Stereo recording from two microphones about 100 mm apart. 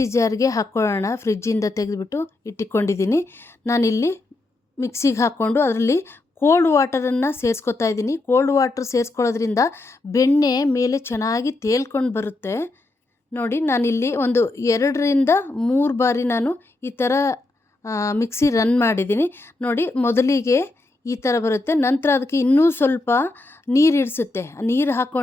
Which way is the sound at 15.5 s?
5° left (ahead or behind).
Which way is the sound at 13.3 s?
20° left (ahead or behind).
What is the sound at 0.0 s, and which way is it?
A woman's voice, 30° left (ahead or behind).